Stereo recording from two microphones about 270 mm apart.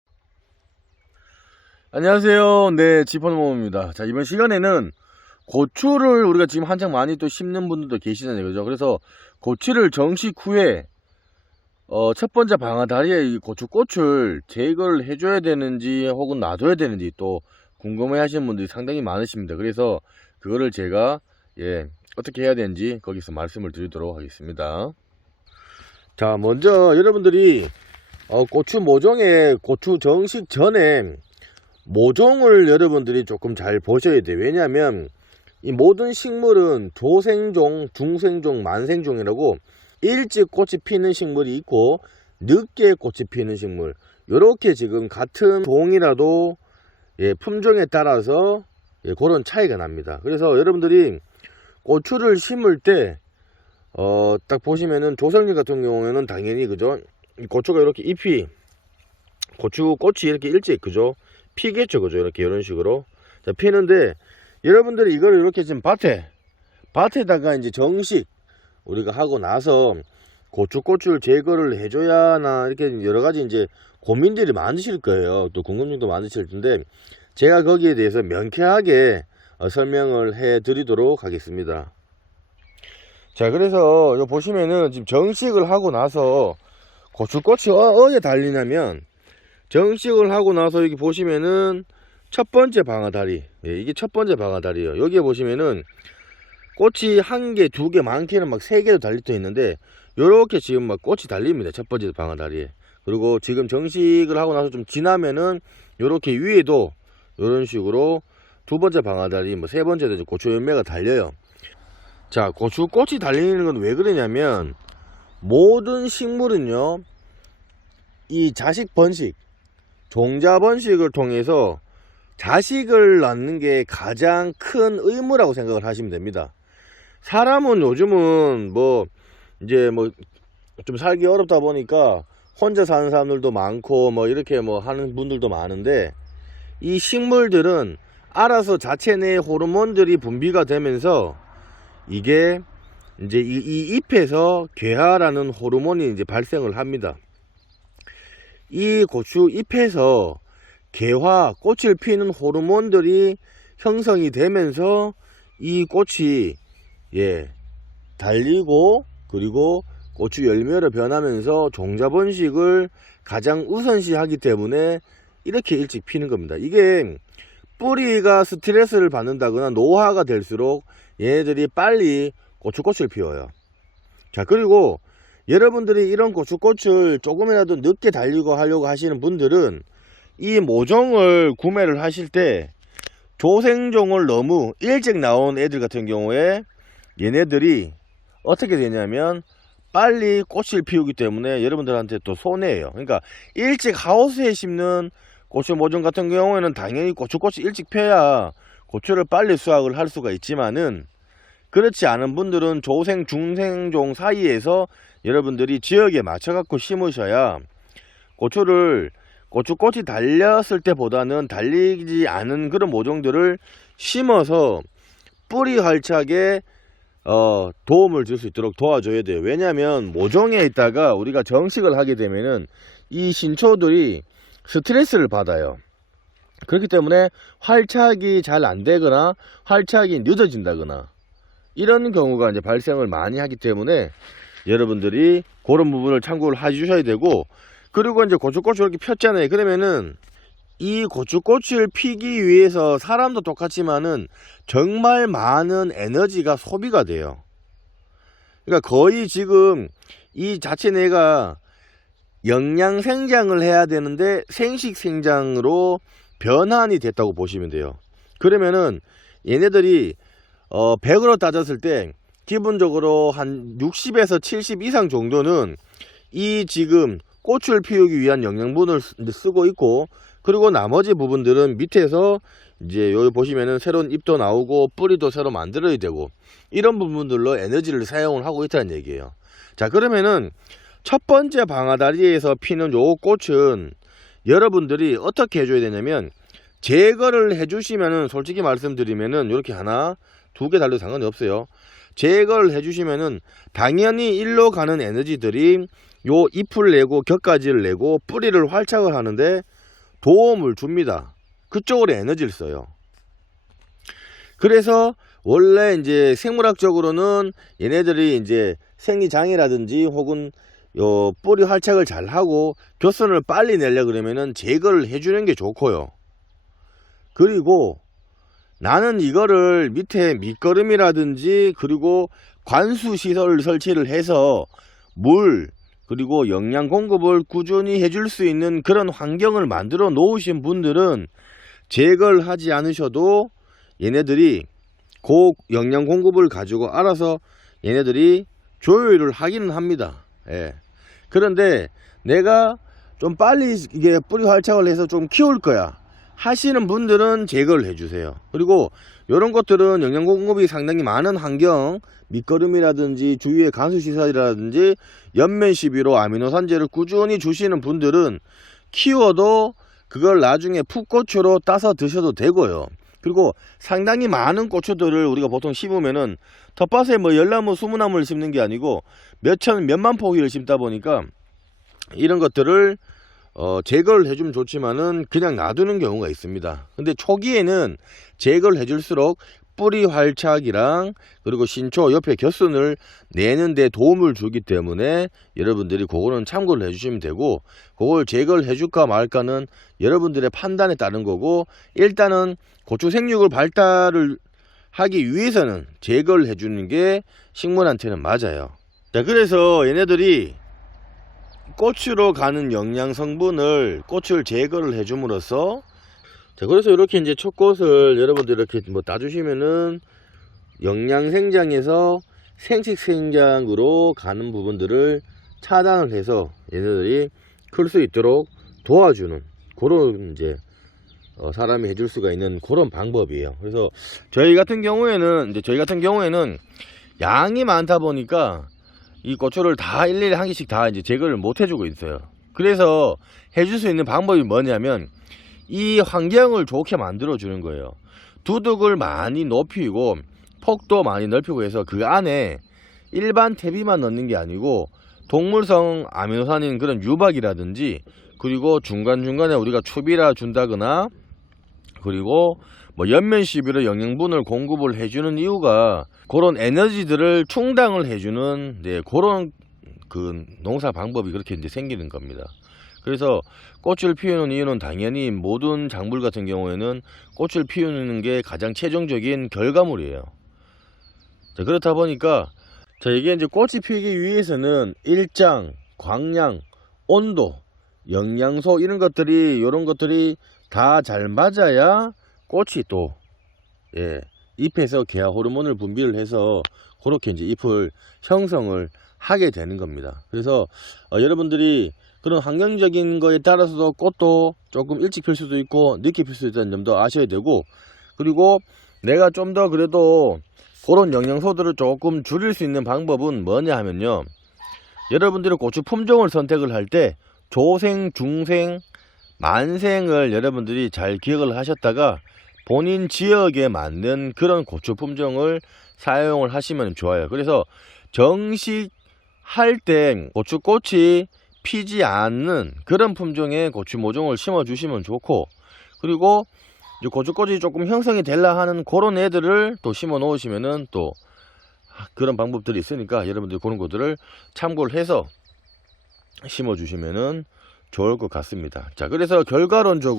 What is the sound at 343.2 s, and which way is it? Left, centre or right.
Speech, centre.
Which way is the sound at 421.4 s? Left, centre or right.
Centre.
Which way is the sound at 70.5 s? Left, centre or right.
Centre.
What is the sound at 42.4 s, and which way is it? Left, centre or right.
Speech, centre.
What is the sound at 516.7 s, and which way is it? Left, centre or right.
A man's voice, centre.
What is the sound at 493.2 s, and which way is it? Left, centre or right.
Speech, centre.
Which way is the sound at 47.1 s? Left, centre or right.
Centre.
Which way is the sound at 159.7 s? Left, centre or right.
Right.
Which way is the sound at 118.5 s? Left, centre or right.
Centre.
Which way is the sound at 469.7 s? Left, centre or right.
Centre.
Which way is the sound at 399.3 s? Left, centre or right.
Centre.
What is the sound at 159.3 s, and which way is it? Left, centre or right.
Speech, centre.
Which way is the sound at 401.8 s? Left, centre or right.
Centre.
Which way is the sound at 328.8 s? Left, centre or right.
Centre.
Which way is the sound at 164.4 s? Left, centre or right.
Centre.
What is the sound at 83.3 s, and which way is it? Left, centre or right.
Speech, centre.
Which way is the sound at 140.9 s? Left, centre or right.
Centre.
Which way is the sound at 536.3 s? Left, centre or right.
Centre.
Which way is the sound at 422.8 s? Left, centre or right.
Centre.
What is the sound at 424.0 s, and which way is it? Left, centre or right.
A man's voice, centre.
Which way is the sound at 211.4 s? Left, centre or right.
Centre.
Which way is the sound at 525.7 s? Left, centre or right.
Centre.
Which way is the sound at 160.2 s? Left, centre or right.
Centre.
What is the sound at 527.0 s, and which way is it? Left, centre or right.
A man's voice, centre.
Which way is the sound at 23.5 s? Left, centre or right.
Centre.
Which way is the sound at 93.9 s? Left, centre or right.
Centre.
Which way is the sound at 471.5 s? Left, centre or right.
Centre.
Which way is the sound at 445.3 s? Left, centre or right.
Centre.